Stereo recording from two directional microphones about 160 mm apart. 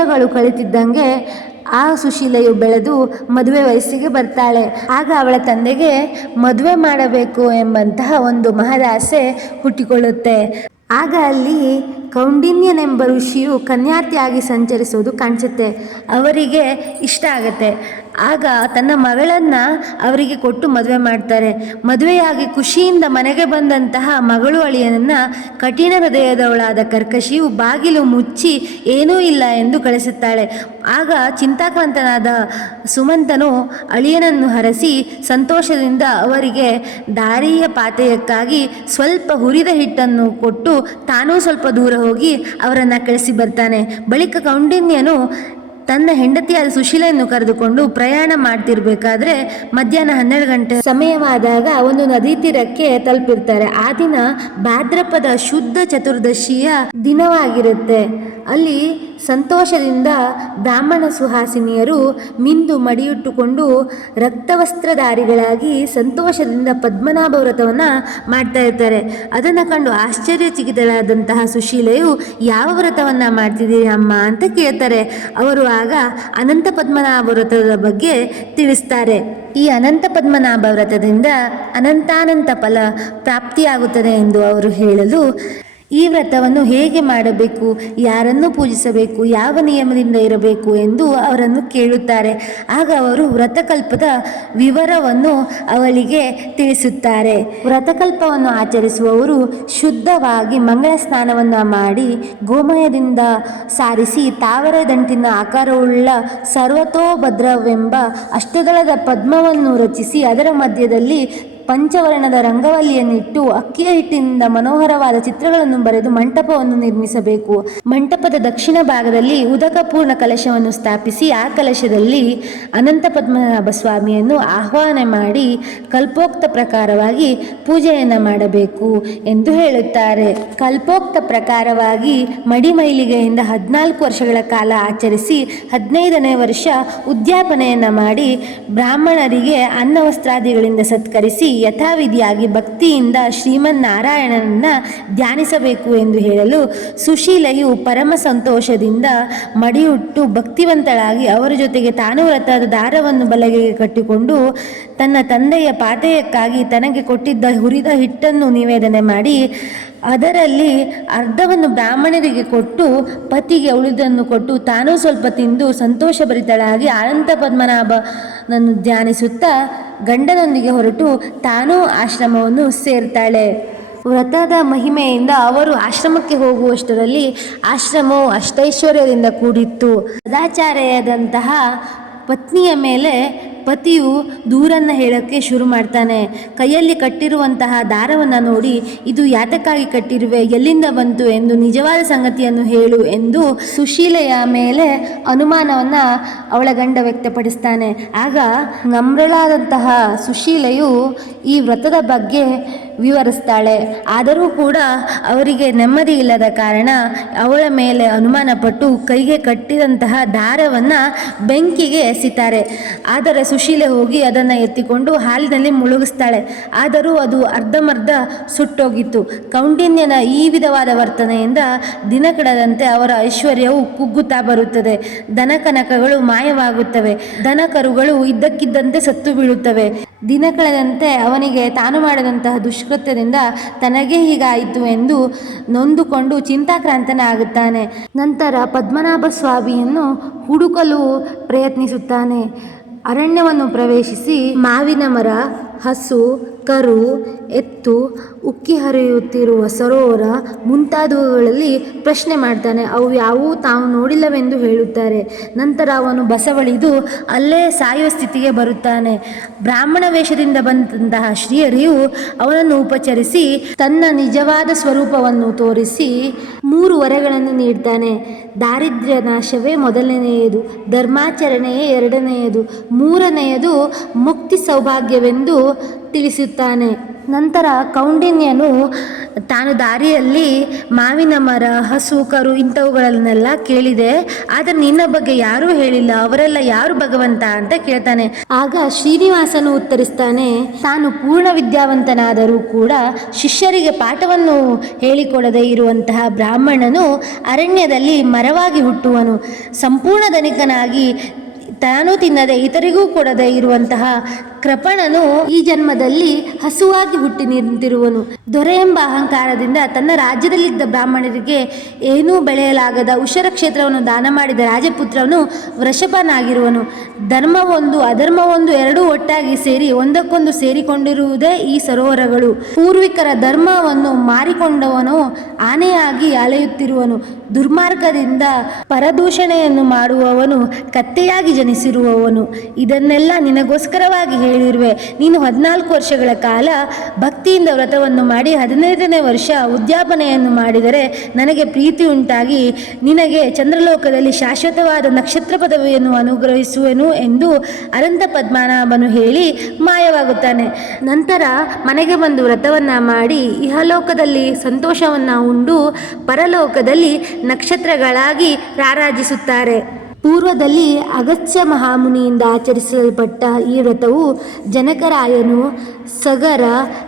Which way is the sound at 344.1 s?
45° right (ahead or behind).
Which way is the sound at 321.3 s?
35° right (ahead or behind).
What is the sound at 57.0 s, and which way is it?
A woman's voice, 25° right (ahead or behind).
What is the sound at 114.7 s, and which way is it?
A woman's voice, 35° right (ahead or behind).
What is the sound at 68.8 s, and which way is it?
A woman's voice, 40° right (ahead or behind).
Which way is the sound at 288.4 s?
25° right (ahead or behind).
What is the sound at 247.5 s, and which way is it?
Music, 20° right (ahead or behind).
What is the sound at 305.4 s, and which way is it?
A woman's voice, 25° right (ahead or behind).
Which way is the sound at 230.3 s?
30° right (ahead or behind).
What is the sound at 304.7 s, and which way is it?
Music, 45° right (ahead or behind).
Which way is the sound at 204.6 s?
65° right (ahead or behind).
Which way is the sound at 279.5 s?
70° right (ahead or behind).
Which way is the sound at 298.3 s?
40° right (ahead or behind).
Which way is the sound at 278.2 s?
25° right (ahead or behind).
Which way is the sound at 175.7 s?
50° right (ahead or behind).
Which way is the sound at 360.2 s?
25° right (ahead or behind).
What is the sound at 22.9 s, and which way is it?
A woman's voice, 50° right (ahead or behind).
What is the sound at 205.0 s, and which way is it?
A woman's voice, 50° right (ahead or behind).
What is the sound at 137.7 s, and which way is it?
A woman's voice, 40° right (ahead or behind).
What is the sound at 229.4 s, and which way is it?
A woman's voice, 40° right (ahead or behind).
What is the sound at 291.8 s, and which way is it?
A woman's voice, 30° right (ahead or behind).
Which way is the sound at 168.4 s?
40° right (ahead or behind).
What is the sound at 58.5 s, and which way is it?
A woman's voice, 25° right (ahead or behind).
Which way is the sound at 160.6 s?
45° right (ahead or behind).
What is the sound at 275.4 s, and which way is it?
A woman's voice, 25° right (ahead or behind).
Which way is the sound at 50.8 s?
30° right (ahead or behind).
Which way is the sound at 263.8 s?
25° right (ahead or behind).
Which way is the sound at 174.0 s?
20° right (ahead or behind).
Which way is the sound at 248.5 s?
15° right (ahead or behind).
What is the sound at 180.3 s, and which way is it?
A woman's voice, 40° right (ahead or behind).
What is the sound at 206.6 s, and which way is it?
A woman's voice, 50° right (ahead or behind).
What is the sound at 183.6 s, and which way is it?
A woman's voice, 40° right (ahead or behind).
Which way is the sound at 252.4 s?
20° right (ahead or behind).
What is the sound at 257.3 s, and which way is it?
A man's voice, 45° right (ahead or behind).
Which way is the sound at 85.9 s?
45° right (ahead or behind).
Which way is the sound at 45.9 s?
55° right (ahead or behind).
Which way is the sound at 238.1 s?
15° right (ahead or behind).